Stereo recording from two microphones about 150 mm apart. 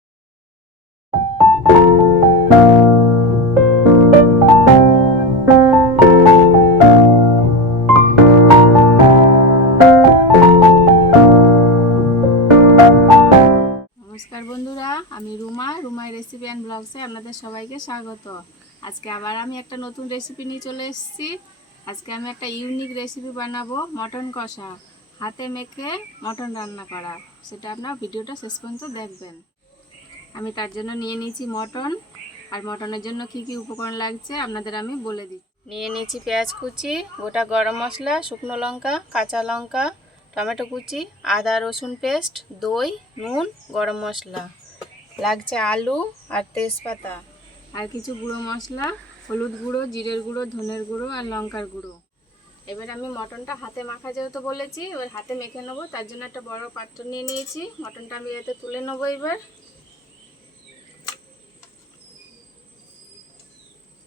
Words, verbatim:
नमस्कार बंधुरा आमी रुमा रुमाय रेसिपि एंड ब्लग्से आपनादेर सबाइके स्वागत। आज के आबार आमी एकटा नतून रेसिपि निये चले एसेछि। आज के आमी एकटा इउनिक रेसिपि बानाबो मटन कषा हाथे मेखे मटन रान्ना करा। सेटा आपनारा भिडियोटा शेष पर्यन्त देखबेन। आमी तार जोन्नो निये निয়েছি मटन और मटनेर जोन्नो कि कि उपकरण लागছে आपनादेर आमी बोले दिই। निये निয়েছি पेঁয়াজ कुचि, गोटा गरम मशला, शुकनो लंका, काँचा लंका, टमेटो कुचि, आदा रसुन पेस्ट, दई, नुन, गरम मशला लागছে आलू और तेजपाता और किछु गुड़ो मशला, हलुद गुड़ो, जिरेर गुड़ो, धनेर गुड़ो और लंकार गुड़ो। एबार आमी मटनटा हाथे माखा जेहेतु बोलेছি एबार हाथे मेखे नेब। तार जोन्नो একটা বড় পাত্র নিয়ে নিয়েছি। মটনটা আমি এতে তুলে নেব। এবার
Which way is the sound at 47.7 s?
25° left (ahead or behind).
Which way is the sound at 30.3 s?
30° left (ahead or behind).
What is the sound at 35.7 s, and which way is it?
Speech, centre (ahead or behind).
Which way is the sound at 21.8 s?
25° left (ahead or behind).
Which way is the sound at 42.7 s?
Centre (ahead or behind).